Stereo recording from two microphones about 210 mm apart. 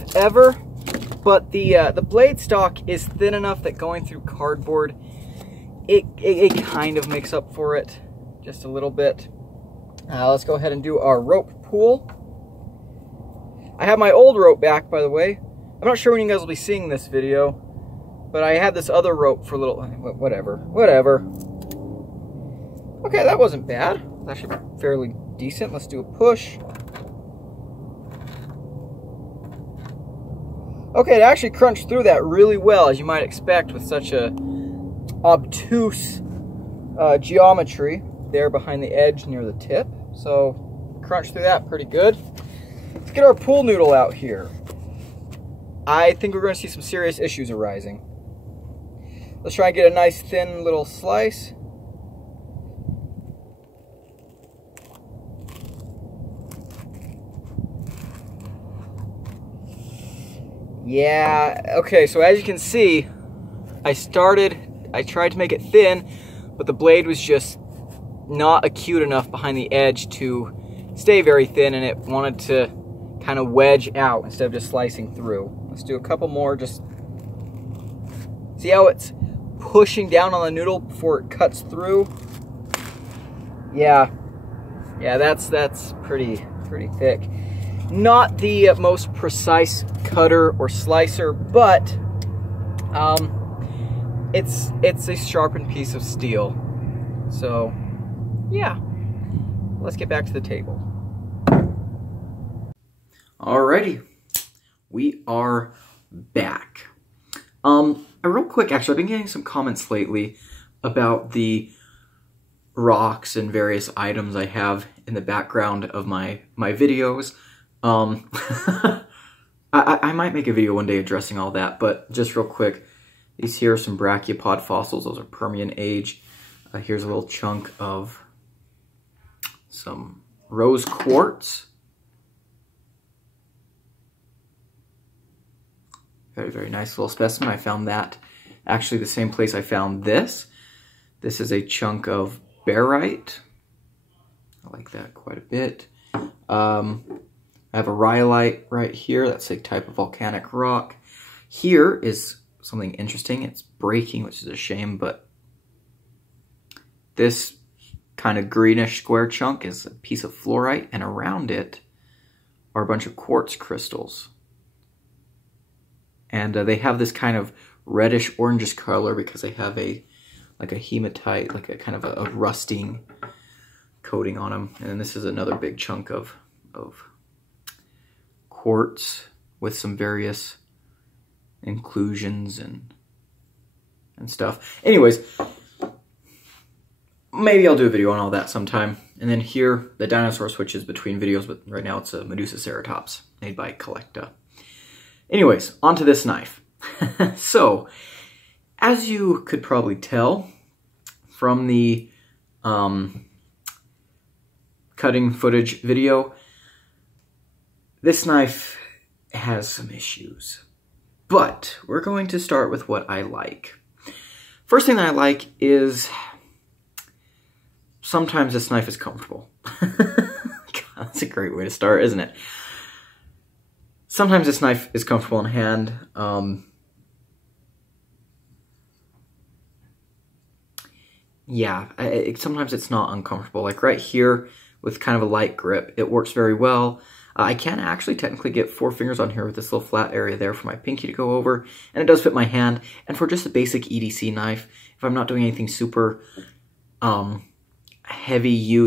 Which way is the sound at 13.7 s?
5° right (ahead or behind).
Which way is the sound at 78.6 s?
Centre (ahead or behind).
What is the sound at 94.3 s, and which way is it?
Speech, 5° right (ahead or behind).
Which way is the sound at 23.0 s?
5° right (ahead or behind).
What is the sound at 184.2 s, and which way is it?
Speech, 10° left (ahead or behind).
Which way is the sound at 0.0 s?
15° right (ahead or behind).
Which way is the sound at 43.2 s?
5° right (ahead or behind).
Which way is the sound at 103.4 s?
Centre (ahead or behind).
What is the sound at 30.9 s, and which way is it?
Speech, centre (ahead or behind).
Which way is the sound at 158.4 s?
5° left (ahead or behind).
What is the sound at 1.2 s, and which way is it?
Speech, 10° right (ahead or behind).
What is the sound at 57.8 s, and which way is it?
Crushing, centre (ahead or behind).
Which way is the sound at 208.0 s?
10° left (ahead or behind).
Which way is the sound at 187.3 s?
Centre (ahead or behind).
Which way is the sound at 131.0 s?
5° left (ahead or behind).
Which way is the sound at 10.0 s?
25° left (ahead or behind).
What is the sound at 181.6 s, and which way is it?
Speech, 5° left (ahead or behind).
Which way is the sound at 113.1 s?
Centre (ahead or behind).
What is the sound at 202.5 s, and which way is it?
Speech, 10° left (ahead or behind).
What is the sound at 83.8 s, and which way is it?
Speech, centre (ahead or behind).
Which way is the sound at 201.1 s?
Centre (ahead or behind).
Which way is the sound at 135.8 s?
10° left (ahead or behind).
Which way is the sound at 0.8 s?
25° right (ahead or behind).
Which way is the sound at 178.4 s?
5° left (ahead or behind).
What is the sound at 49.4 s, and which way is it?
Speech, centre (ahead or behind).